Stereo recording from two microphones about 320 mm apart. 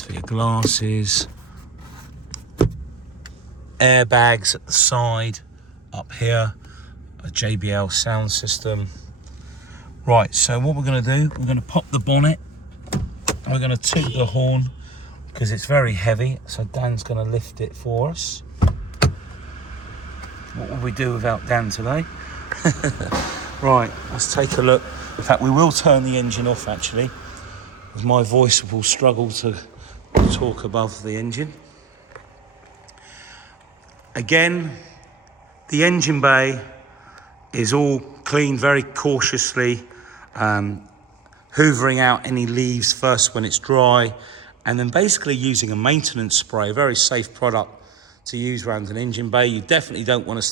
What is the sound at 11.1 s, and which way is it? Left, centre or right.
Speech, centre.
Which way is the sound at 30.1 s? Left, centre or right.
Centre.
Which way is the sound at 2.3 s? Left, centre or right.
Centre.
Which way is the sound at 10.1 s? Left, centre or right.
Centre.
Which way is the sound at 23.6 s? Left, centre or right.
Centre.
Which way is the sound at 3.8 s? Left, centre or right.
Centre.